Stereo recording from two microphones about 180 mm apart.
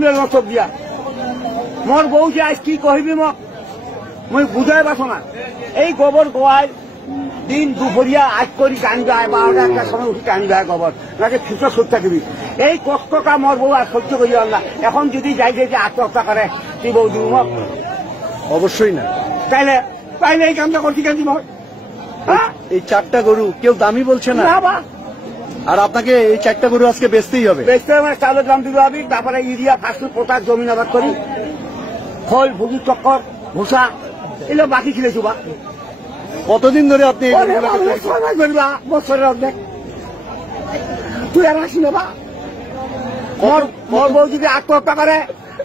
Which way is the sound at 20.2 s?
10° right (ahead or behind).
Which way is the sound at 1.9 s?
10° right (ahead or behind).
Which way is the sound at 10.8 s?
10° right (ahead or behind).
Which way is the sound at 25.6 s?
Centre (ahead or behind).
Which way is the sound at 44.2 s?
10° right (ahead or behind).